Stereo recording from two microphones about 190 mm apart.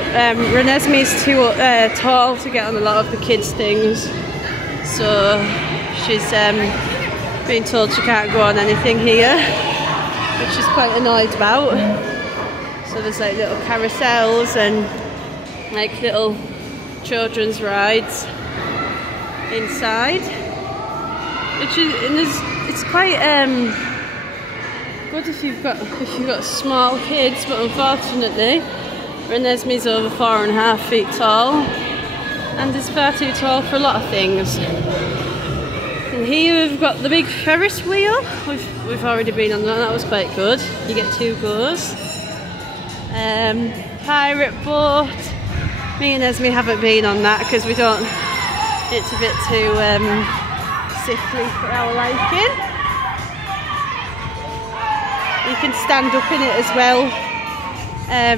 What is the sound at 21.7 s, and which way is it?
Speech, 10° left (ahead or behind).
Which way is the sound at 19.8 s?
5° left (ahead or behind).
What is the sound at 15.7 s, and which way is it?
Speech, 5° right (ahead or behind).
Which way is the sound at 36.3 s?
5° left (ahead or behind).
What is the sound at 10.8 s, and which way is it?
Speech, 20° right (ahead or behind).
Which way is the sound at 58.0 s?
5° right (ahead or behind).